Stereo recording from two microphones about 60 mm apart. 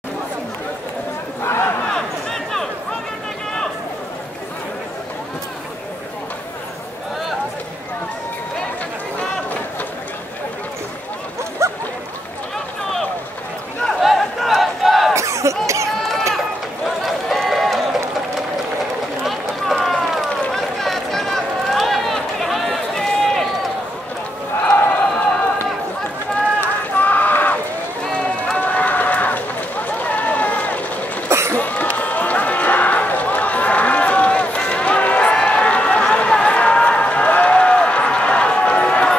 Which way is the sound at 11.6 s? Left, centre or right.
Right.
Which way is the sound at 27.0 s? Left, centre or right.
Left.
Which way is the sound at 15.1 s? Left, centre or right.
Right.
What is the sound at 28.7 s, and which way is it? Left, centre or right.
Run, left.